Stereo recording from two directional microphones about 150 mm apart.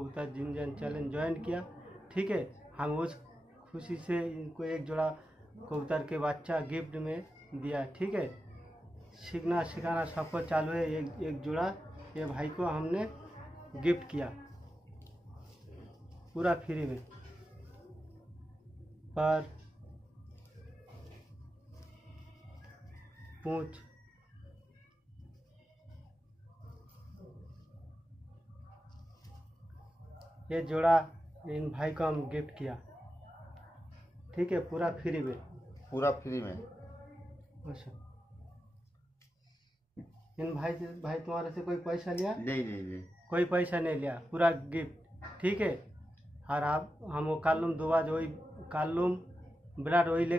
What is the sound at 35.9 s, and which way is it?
Speech, 20° left (ahead or behind).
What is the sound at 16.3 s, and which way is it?
Speech, 5° right (ahead or behind).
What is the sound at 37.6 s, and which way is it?
Speech, 5° right (ahead or behind).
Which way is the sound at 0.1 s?
10° right (ahead or behind).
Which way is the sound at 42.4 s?
15° left (ahead or behind).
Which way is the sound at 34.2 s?
5° right (ahead or behind).